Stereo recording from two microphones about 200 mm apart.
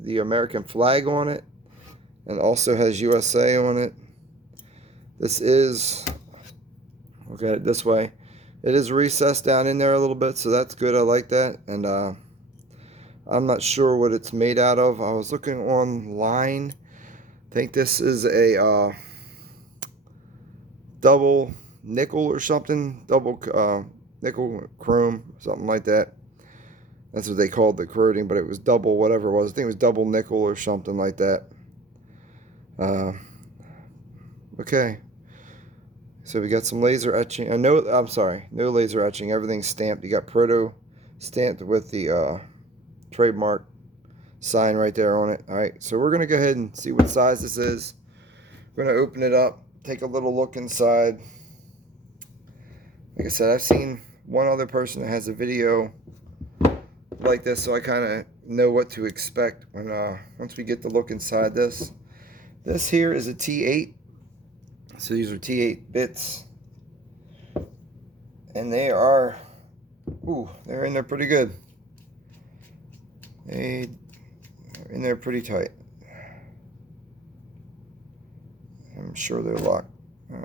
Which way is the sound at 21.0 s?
40° right (ahead or behind).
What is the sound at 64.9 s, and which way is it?
Speech, 60° right (ahead or behind).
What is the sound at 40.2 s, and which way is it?
Speech, 30° right (ahead or behind).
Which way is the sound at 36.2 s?
35° right (ahead or behind).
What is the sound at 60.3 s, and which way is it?
Speech, 50° right (ahead or behind).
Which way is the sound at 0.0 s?
25° right (ahead or behind).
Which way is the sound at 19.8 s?
40° right (ahead or behind).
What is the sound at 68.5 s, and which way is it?
Speech, 30° right (ahead or behind).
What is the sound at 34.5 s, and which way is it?
Speech, 40° right (ahead or behind).